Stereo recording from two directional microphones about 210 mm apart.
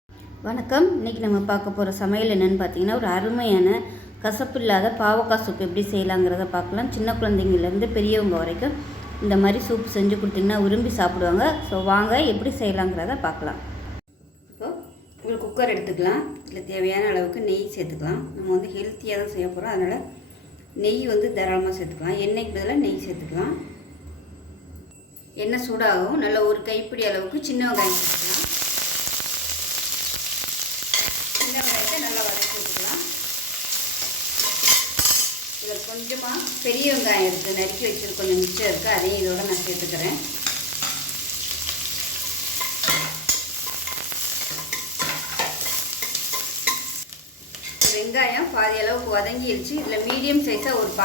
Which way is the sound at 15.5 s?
50° left (ahead or behind).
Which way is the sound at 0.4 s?
10° left (ahead or behind).